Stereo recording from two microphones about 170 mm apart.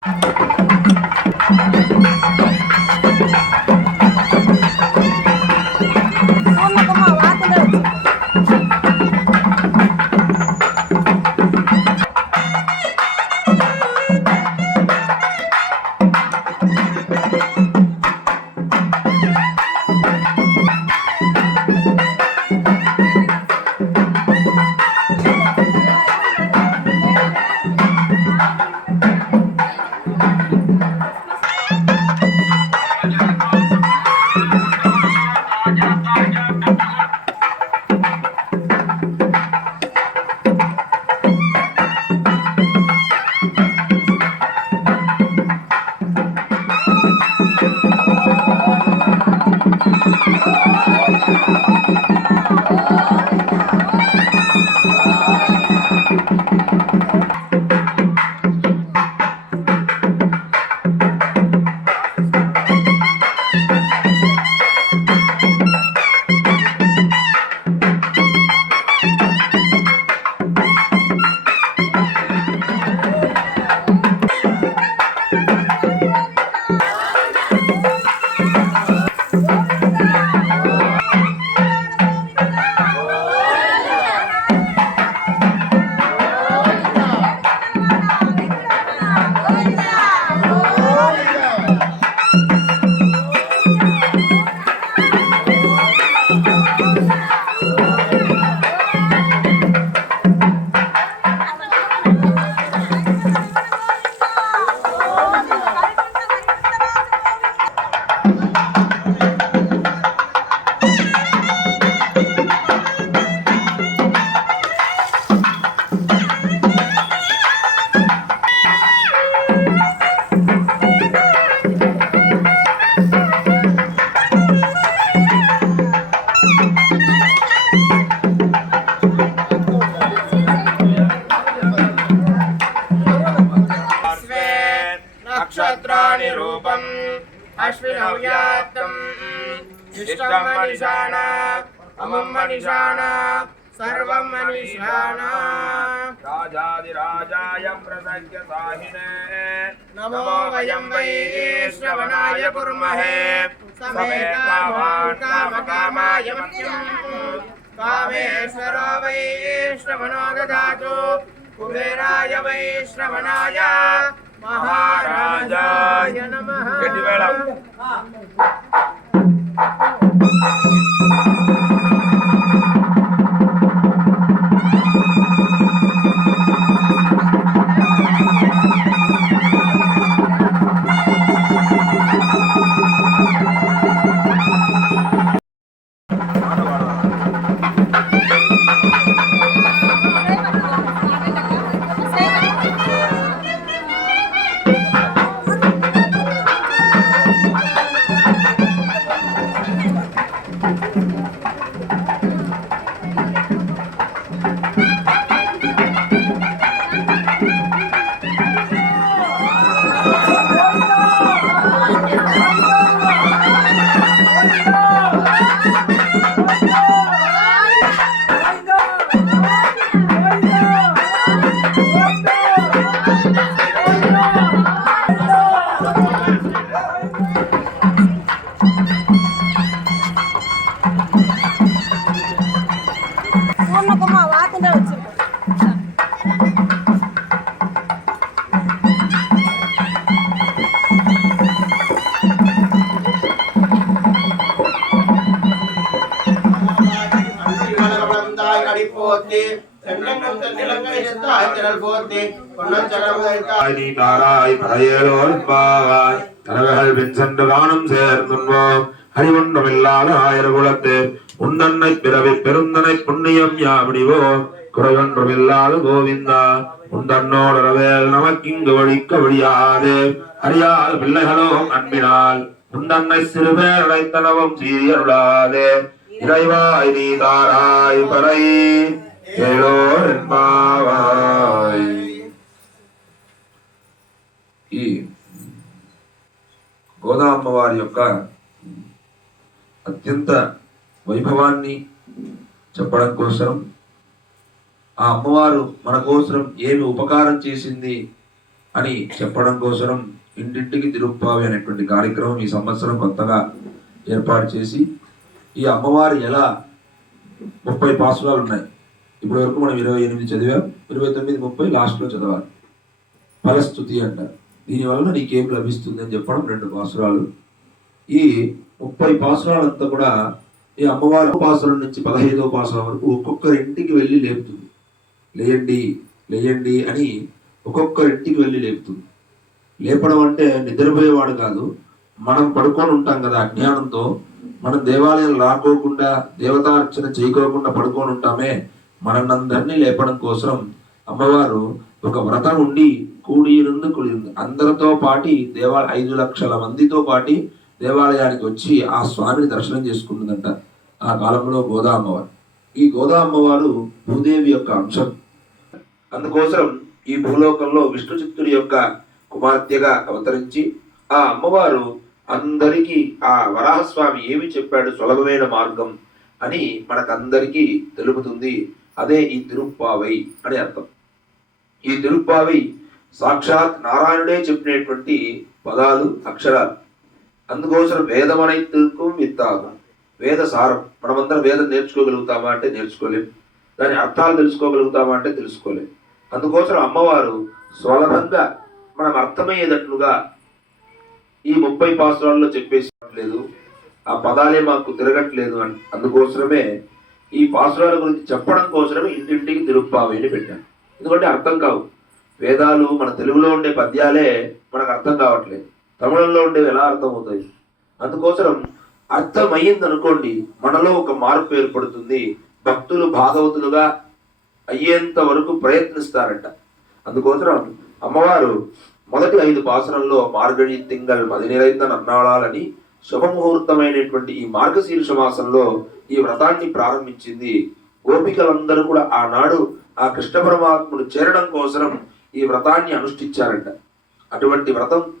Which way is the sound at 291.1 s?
20° right (ahead or behind).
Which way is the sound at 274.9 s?
10° right (ahead or behind).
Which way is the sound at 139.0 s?
10° left (ahead or behind).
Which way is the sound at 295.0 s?
25° right (ahead or behind).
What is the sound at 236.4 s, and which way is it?
Music, 65° left (ahead or behind).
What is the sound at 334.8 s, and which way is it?
Speech, 35° right (ahead or behind).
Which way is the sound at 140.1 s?
5° left (ahead or behind).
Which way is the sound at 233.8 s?
35° right (ahead or behind).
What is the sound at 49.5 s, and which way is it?
Music, 35° left (ahead or behind).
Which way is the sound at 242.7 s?
50° left (ahead or behind).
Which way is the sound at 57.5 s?
60° right (ahead or behind).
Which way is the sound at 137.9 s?
Centre (ahead or behind).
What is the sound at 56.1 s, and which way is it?
Music, 35° left (ahead or behind).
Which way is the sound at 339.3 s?
35° right (ahead or behind).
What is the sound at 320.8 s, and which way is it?
Speech, 65° right (ahead or behind).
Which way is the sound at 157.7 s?
5° right (ahead or behind).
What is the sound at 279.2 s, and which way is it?
Speech, 20° right (ahead or behind).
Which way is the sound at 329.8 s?
45° right (ahead or behind).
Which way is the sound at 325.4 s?
55° right (ahead or behind).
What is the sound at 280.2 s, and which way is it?
Mantra, 15° right (ahead or behind).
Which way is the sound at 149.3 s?
Centre (ahead or behind).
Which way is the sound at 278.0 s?
20° right (ahead or behind).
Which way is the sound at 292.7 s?
20° right (ahead or behind).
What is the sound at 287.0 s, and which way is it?
Mantra, 10° right (ahead or behind).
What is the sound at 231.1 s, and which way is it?
Music, 20° left (ahead or behind).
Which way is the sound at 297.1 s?
30° right (ahead or behind).